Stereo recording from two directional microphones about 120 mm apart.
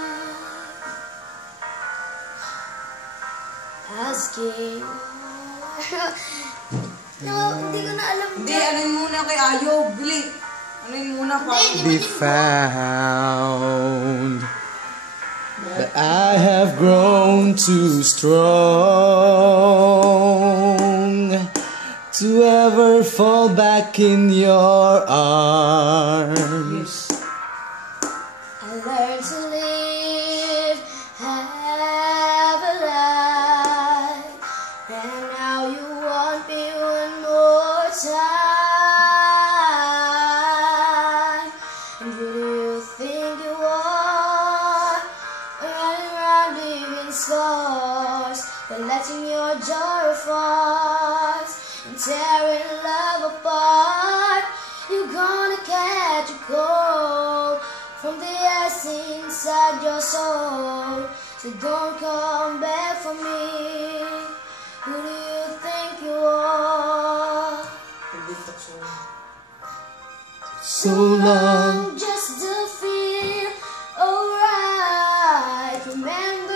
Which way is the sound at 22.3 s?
55° right (ahead or behind).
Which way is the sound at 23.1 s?
90° right.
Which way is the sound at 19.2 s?
65° right (ahead or behind).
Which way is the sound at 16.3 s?
65° right (ahead or behind).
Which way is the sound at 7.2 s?
30° left (ahead or behind).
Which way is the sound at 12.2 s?
20° right (ahead or behind).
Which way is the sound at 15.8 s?
90° right.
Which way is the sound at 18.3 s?
65° right (ahead or behind).